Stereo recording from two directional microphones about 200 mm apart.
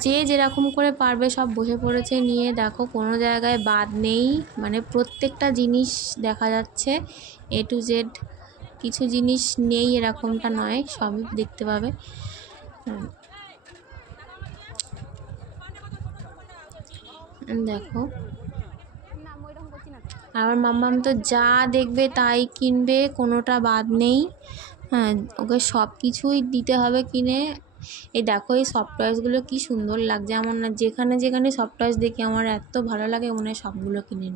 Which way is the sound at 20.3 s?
45° right (ahead or behind).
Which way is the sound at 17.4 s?
45° right (ahead or behind).